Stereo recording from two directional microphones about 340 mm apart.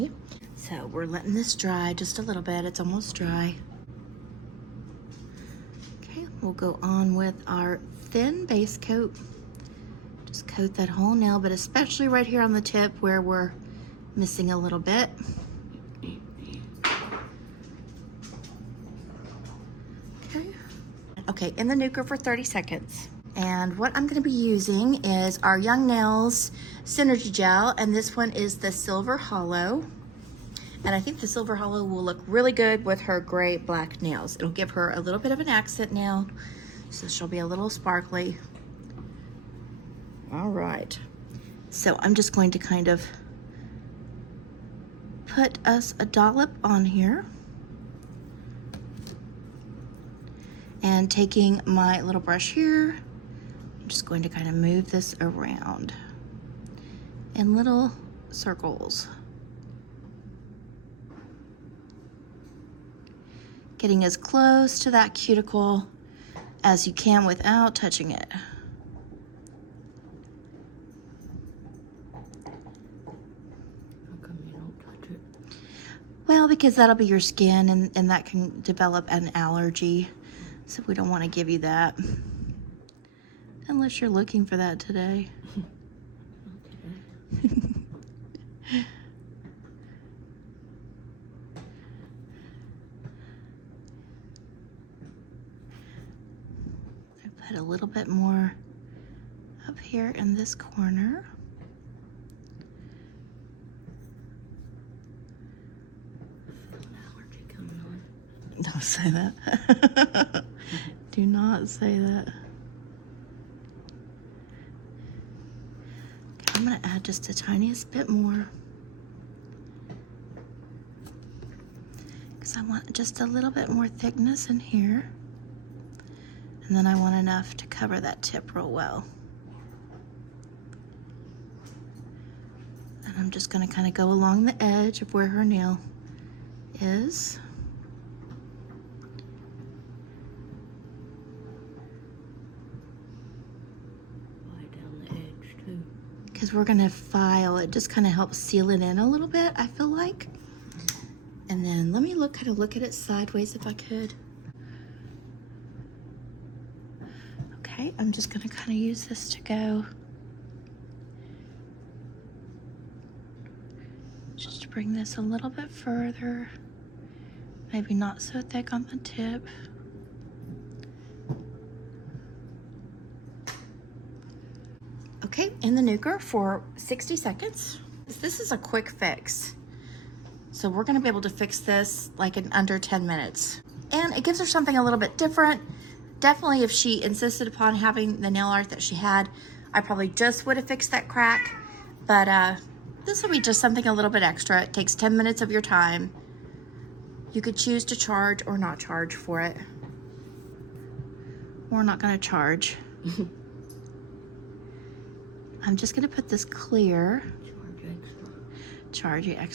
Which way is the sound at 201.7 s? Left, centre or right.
Right.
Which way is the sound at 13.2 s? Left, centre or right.
Right.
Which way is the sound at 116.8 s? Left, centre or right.
Right.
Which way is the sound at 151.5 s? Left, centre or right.
Centre.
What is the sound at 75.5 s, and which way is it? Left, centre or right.
A woman's voice, right.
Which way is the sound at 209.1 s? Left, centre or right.
Right.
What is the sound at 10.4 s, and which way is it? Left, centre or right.
A woman's voice, right.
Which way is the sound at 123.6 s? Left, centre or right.
Right.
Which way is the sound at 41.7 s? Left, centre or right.
Right.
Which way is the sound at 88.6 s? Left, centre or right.
Right.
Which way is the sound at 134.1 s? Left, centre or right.
Right.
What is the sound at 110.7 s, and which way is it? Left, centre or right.
Speech, right.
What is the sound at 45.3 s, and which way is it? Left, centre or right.
A woman's voice, right.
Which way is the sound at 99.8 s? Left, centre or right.
Right.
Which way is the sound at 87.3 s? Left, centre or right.
Right.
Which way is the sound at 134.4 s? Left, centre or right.
Right.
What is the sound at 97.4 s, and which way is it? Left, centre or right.
Speech, right.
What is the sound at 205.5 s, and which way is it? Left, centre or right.
A woman's voice, right.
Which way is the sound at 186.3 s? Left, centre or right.
Centre.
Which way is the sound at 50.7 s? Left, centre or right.
Right.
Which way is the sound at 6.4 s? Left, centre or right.
Right.